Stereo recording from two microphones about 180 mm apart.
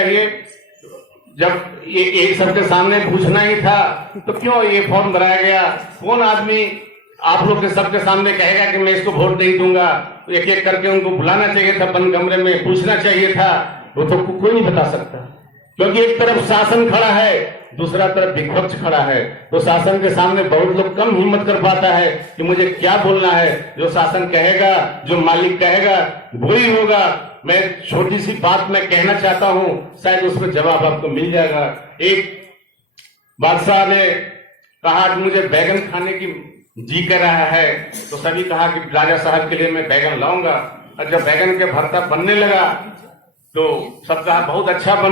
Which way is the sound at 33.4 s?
30° left (ahead or behind).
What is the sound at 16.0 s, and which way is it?
A man's voice, 30° left (ahead or behind).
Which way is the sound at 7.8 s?
30° left (ahead or behind).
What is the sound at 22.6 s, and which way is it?
A man's voice, 30° left (ahead or behind).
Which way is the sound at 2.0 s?
30° left (ahead or behind).